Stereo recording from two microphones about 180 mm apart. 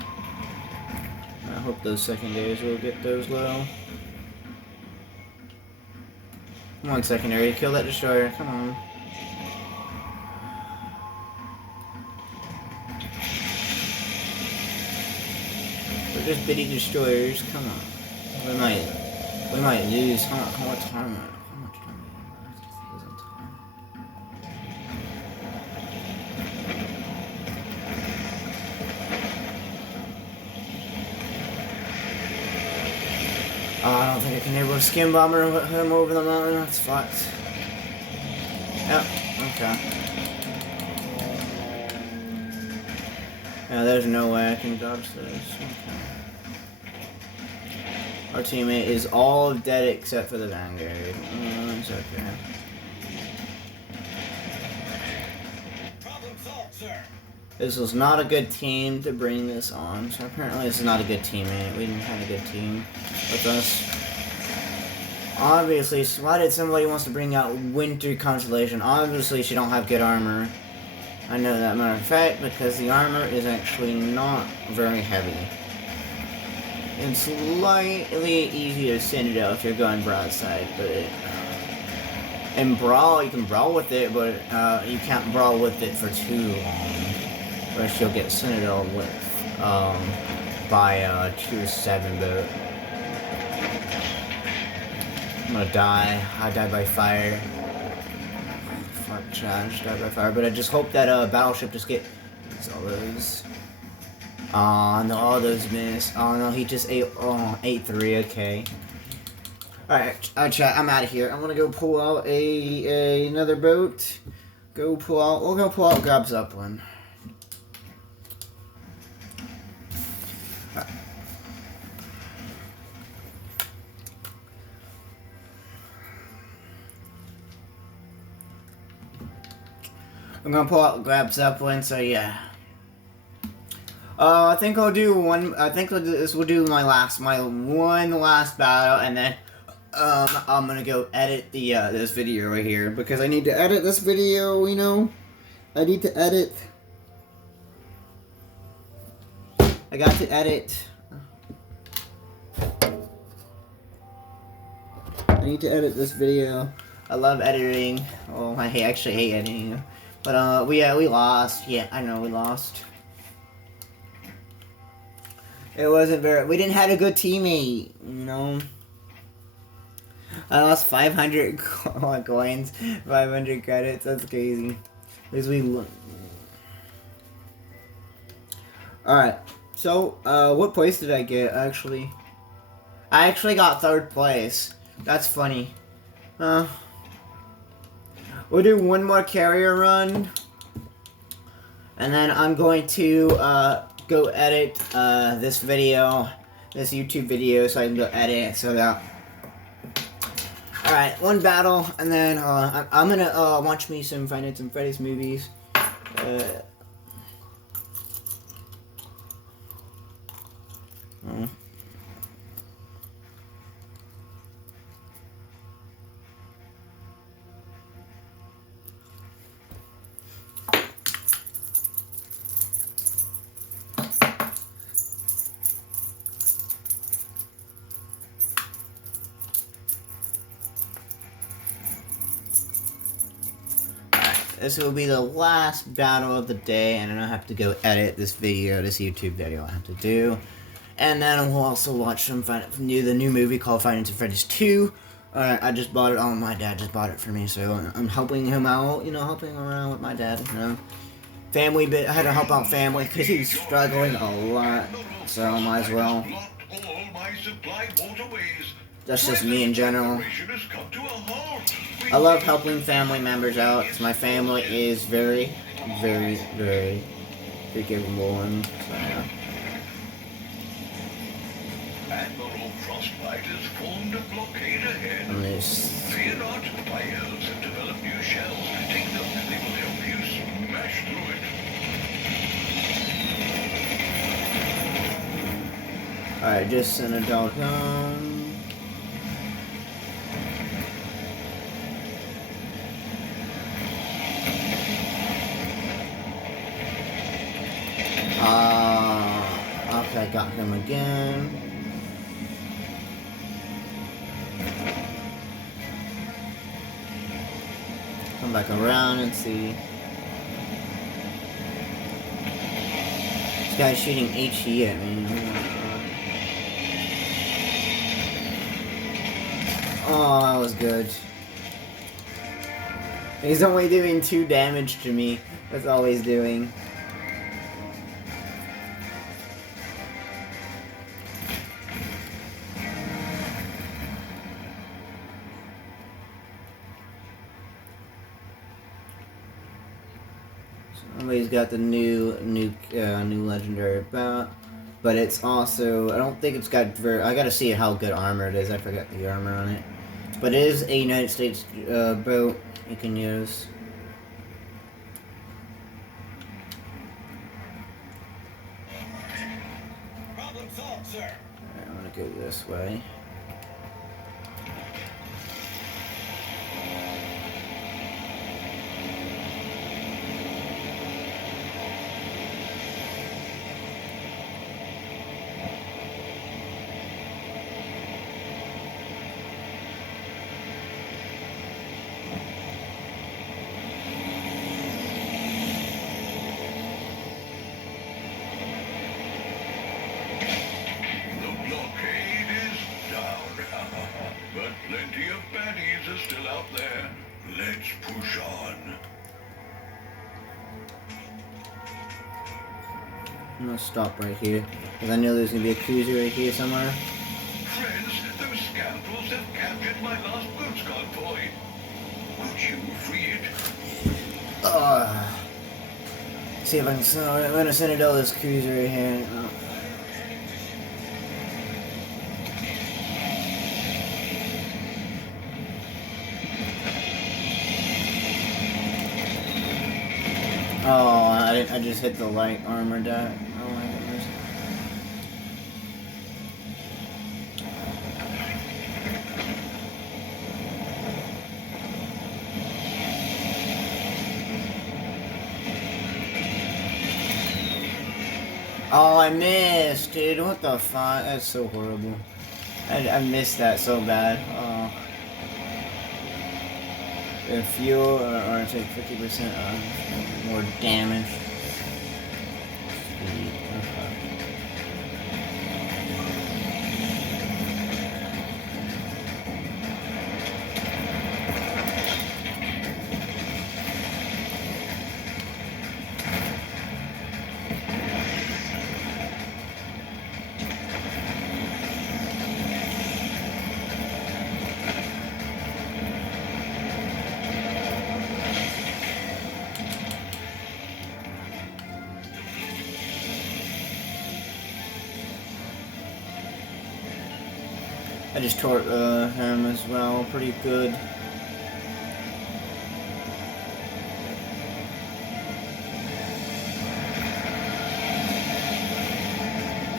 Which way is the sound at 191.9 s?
45° left (ahead or behind).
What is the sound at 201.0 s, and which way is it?
Speech, 50° left (ahead or behind).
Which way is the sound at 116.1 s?
40° left (ahead or behind).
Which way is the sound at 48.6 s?
35° left (ahead or behind).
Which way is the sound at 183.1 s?
40° left (ahead or behind).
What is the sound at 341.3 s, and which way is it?
Speech, 35° left (ahead or behind).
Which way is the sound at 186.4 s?
45° left (ahead or behind).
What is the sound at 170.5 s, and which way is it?
Speech, 40° left (ahead or behind).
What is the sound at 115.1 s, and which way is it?
Speech, 45° left (ahead or behind).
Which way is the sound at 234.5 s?
45° left (ahead or behind).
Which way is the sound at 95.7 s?
35° left (ahead or behind).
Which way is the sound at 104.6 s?
40° left (ahead or behind).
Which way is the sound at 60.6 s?
35° left (ahead or behind).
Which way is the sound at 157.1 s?
45° left (ahead or behind).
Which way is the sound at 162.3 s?
45° left (ahead or behind).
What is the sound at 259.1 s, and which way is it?
Speech, 40° left (ahead or behind).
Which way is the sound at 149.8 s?
40° left (ahead or behind).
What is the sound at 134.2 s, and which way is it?
Speech, 45° left (ahead or behind).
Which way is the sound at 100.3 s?
40° left (ahead or behind).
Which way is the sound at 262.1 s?
40° left (ahead or behind).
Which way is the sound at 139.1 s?
50° left (ahead or behind).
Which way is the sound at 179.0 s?
35° left (ahead or behind).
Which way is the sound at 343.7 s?
35° left (ahead or behind).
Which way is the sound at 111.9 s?
40° left (ahead or behind).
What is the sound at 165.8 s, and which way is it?
Speech, 40° left (ahead or behind).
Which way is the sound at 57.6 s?
35° left (ahead or behind).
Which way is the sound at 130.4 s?
50° left (ahead or behind).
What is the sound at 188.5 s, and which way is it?
Speech, 40° left (ahead or behind).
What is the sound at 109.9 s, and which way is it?
Speech, 50° left (ahead or behind).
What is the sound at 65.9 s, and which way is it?
Speech, 35° left (ahead or behind).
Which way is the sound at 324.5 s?
40° left (ahead or behind).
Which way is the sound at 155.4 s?
30° left (ahead or behind).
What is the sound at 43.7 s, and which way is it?
Speech, 35° left (ahead or behind).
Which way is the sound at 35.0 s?
35° left (ahead or behind).